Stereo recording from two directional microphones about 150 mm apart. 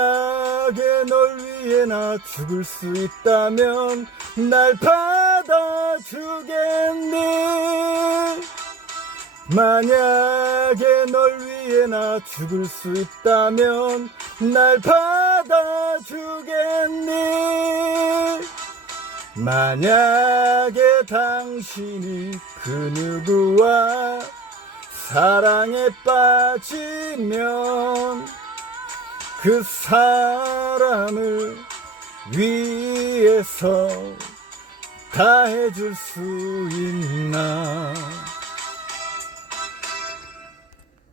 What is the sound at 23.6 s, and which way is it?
Music, 15° right (ahead or behind).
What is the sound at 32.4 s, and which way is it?
Music, 15° right (ahead or behind).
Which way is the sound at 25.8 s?
35° right (ahead or behind).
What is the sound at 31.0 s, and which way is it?
Music, 30° right (ahead or behind).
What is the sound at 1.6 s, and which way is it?
Music, 15° right (ahead or behind).